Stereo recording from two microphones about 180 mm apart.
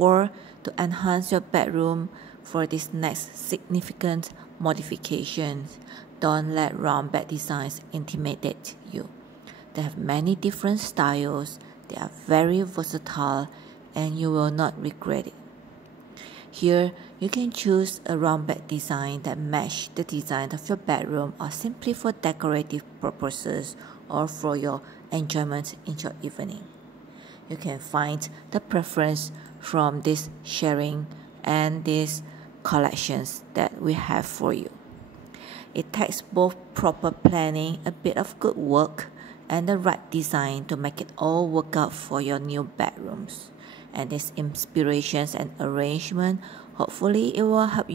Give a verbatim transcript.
or to enhance your bedroom for this next significant modification. Don't let round bed designs intimidate you. They have many different styles, they are very versatile, and you will not regret it. Here, you can choose a round bed design that matches the design of your bedroom, or simply for decorative purposes or for your enjoyment in your evening. You can find the preference from this sharing and these collections that we have for you. It takes both proper planning, a bit of good work, and the right design to make it all work out for your new bedrooms. And these inspirations and arrangement, hopefully it will help you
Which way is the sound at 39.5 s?
25° right (ahead or behind).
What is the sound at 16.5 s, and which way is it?
Speech, 30° right (ahead or behind).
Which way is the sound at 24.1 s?
25° right (ahead or behind).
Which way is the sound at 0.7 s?
25° right (ahead or behind).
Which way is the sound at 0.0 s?
35° right (ahead or behind).